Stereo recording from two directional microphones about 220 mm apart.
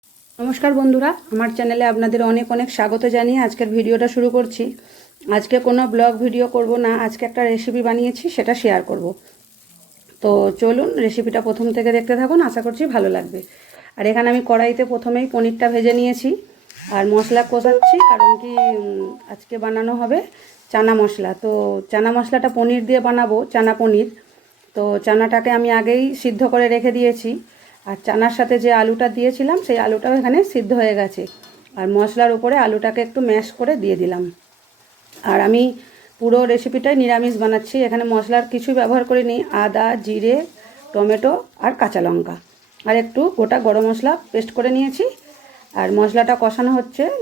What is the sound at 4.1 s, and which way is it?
Speech, 30° right (ahead or behind).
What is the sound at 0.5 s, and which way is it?
Speech, 5° right (ahead or behind).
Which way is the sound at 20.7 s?
40° left (ahead or behind).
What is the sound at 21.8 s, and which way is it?
Speech, 5° left (ahead or behind).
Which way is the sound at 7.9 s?
Centre (ahead or behind).